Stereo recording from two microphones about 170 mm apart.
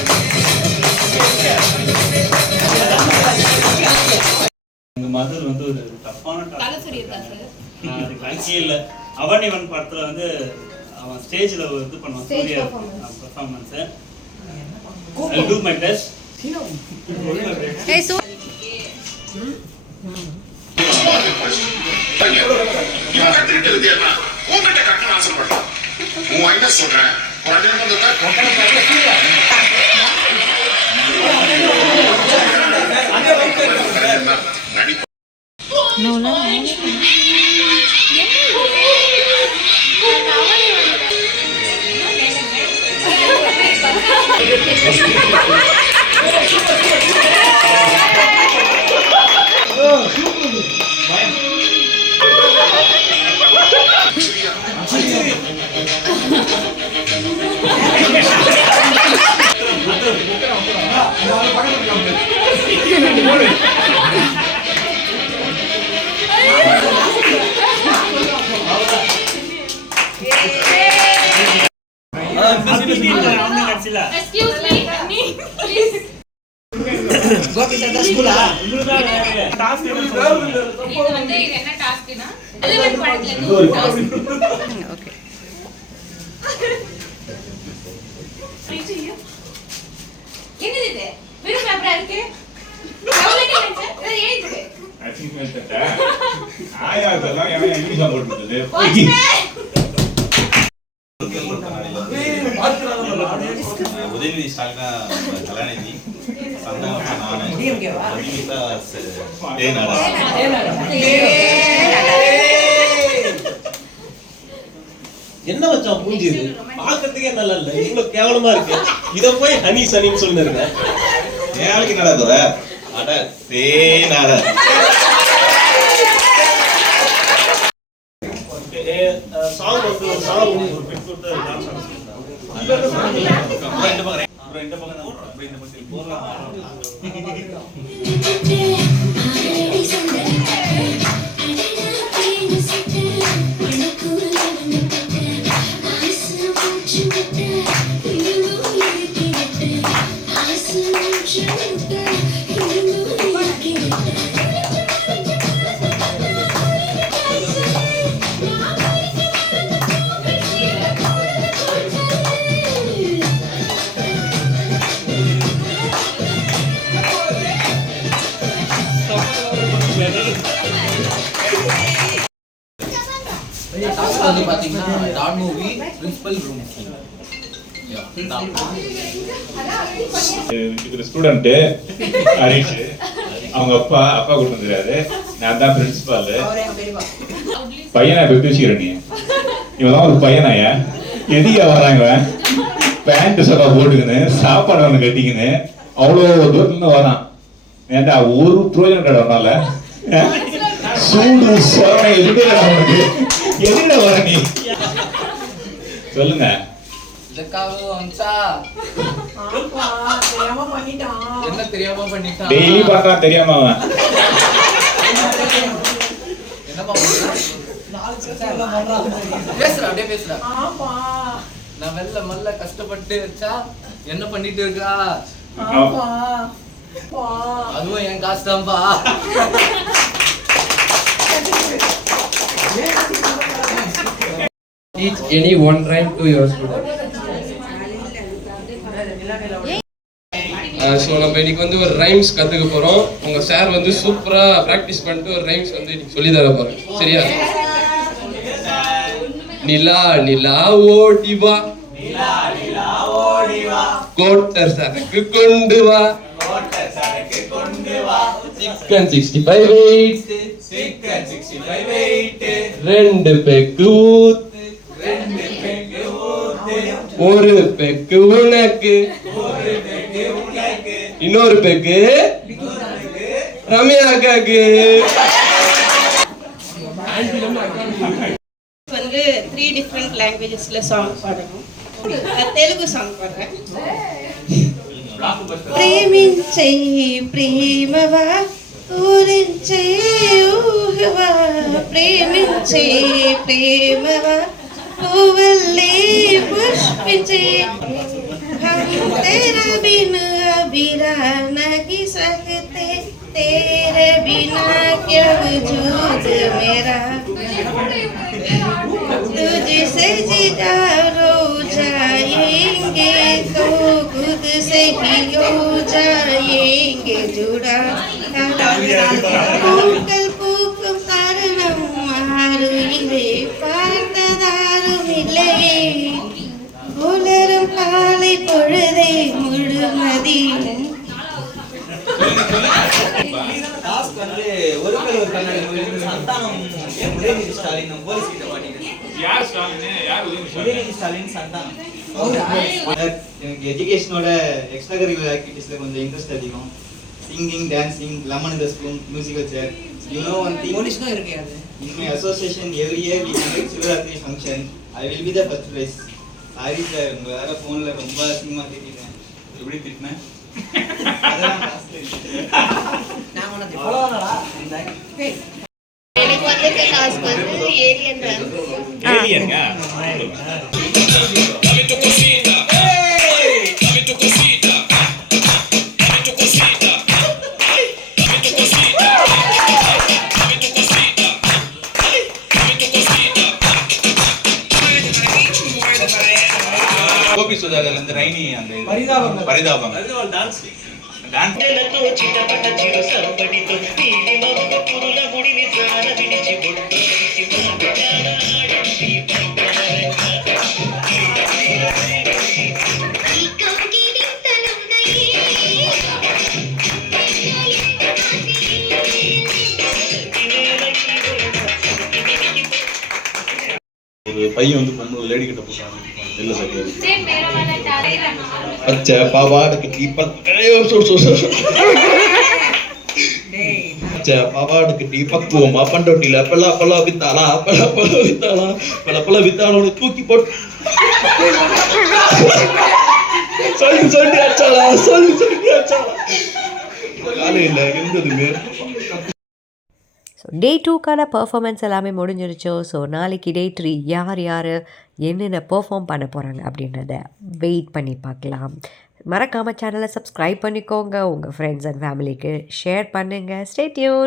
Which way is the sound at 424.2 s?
50° right (ahead or behind).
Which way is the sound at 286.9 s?
55° right (ahead or behind).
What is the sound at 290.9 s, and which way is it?
Child singing, 55° right (ahead or behind).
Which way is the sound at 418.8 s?
50° right (ahead or behind).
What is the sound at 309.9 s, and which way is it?
Child singing, 65° right (ahead or behind).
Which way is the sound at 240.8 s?
90° right.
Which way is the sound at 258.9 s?
25° right (ahead or behind).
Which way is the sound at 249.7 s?
90° right.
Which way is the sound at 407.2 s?
55° right (ahead or behind).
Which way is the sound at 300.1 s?
60° right (ahead or behind).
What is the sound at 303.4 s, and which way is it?
Child singing, 60° right (ahead or behind).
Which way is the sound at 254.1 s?
90° right.